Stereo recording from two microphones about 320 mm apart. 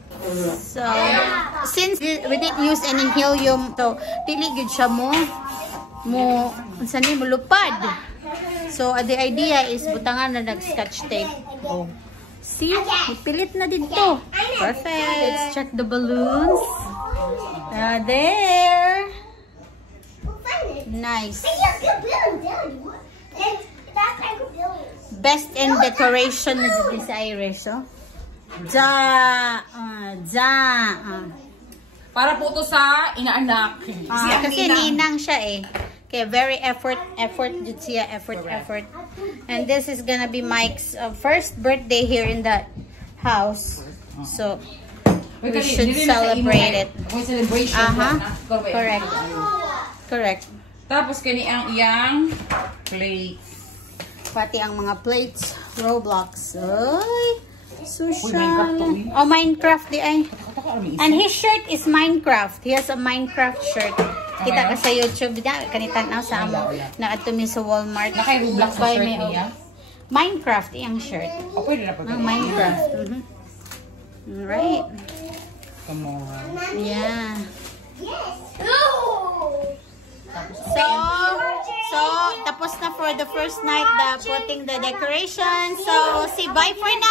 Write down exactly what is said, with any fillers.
So, since we didn't use any helium, so dili gud siya mo mo unsa ni mulupad. So, uh, the idea is butangan na nag-scotch tape. Oh. See? Pilit na dito. Perfect. Let's check the balloons. Uh, there. Nice. Best in decoration is this Irish, oh. Ja, uh, ja. Uh. Para po to sa inaanak. Uh, kasi ninang siya eh. Okay, very effort, effort, siya, effort, effort. And this is gonna be Mike's uh, first birthday here in the house. So, we should celebrate it. Uh-huh. Correct. Correct. Tapos kani ang iyang plates. Pati ang mga plates. Roblox. Ay, social. Oh, Minecraft di ay. And his shirt is Minecraft. He has a Minecraft shirt. Kita ka sa YouTube da kanitan na sa amo na adto mi sa Walmart. Nakay Roblox sa shirt niya. Minecraft iyang shirt. Oh, pwede na pag Minecraft. Mhm. Right. Come on. Yeah. Yes. So, so tapos na for the first night the putting the decoration. So, say bye for now.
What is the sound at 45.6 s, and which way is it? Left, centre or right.
Speech, centre.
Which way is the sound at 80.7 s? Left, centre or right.
Centre.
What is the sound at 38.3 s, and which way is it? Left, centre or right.
Speech, right.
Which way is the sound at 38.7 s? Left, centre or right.
Centre.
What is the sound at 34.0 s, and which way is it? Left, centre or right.
A woman's voice, centre.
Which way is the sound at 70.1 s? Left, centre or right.
Centre.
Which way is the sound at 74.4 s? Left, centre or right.
Centre.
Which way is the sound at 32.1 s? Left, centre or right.
Centre.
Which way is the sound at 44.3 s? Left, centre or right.
Centre.